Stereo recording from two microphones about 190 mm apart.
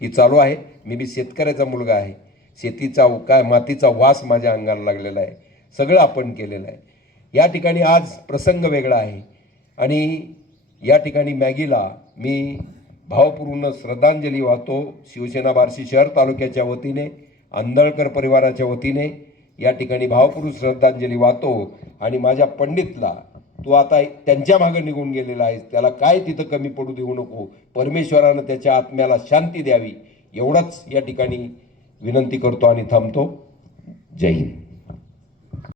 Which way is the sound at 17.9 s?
50° left (ahead or behind).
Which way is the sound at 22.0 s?
40° left (ahead or behind).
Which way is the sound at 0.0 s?
55° left (ahead or behind).